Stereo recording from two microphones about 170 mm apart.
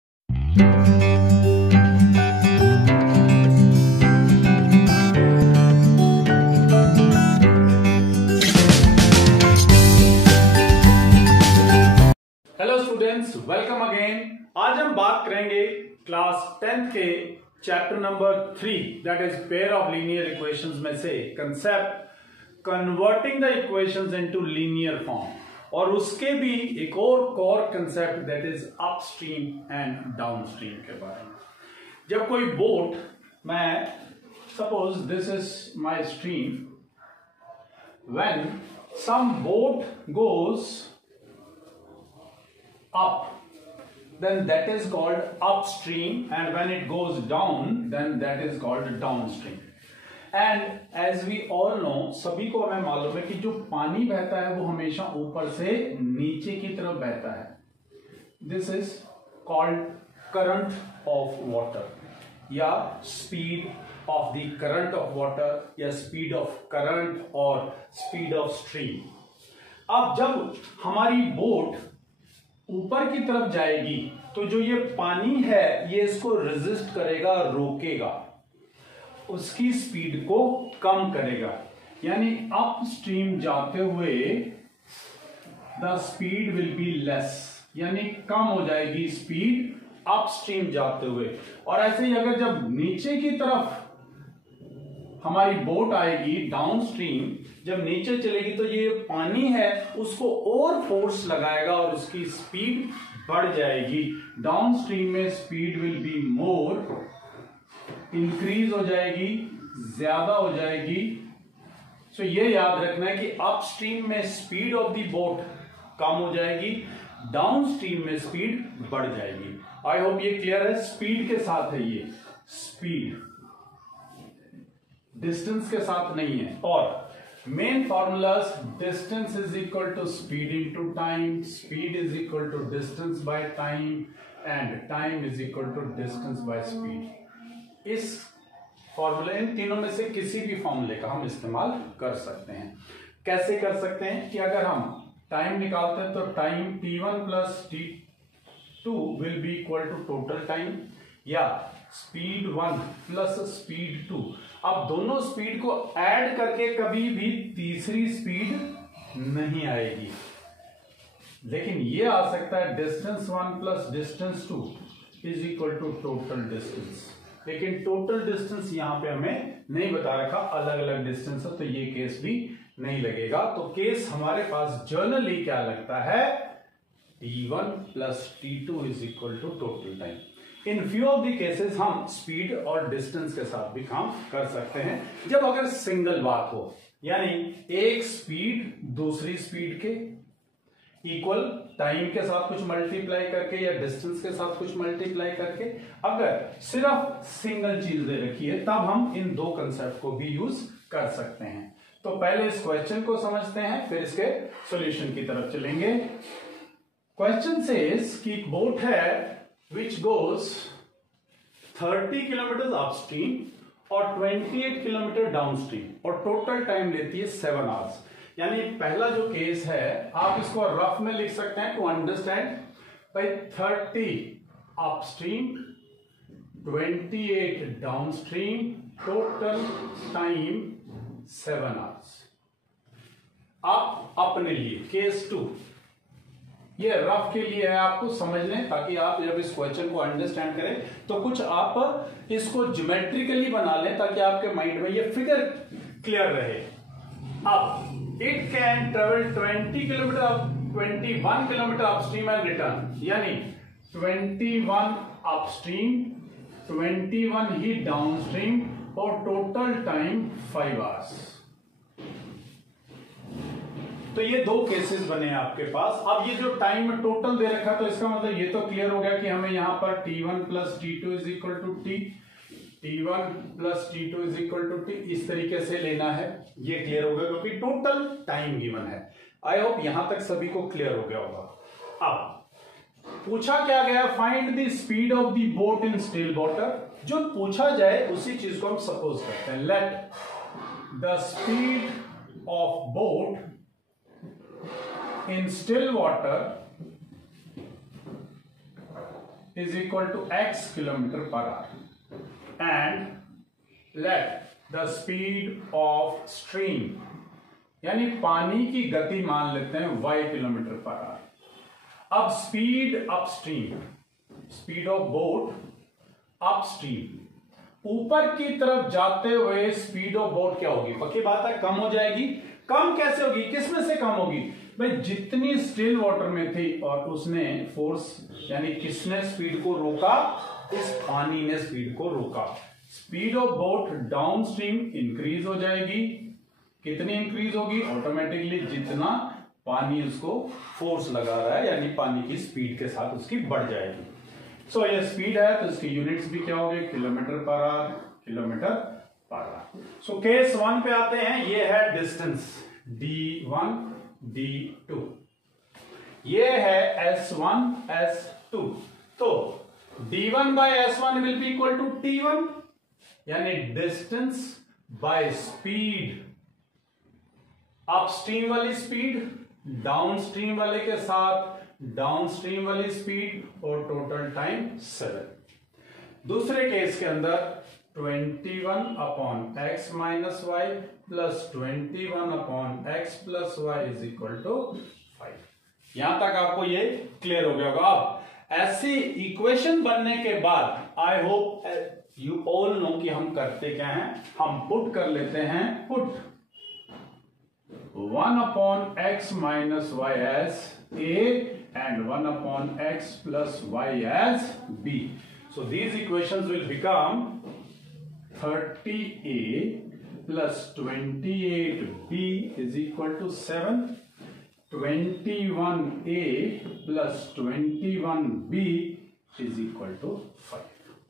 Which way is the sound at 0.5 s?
Centre (ahead or behind).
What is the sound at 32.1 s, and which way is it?
Speech, 10° left (ahead or behind).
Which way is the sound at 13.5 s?
20° left (ahead or behind).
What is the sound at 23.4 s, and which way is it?
Speech, 10° left (ahead or behind).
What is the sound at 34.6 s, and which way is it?
Speech, 10° left (ahead or behind).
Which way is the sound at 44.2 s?
15° left (ahead or behind).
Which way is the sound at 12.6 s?
30° left (ahead or behind).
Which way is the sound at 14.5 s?
5° left (ahead or behind).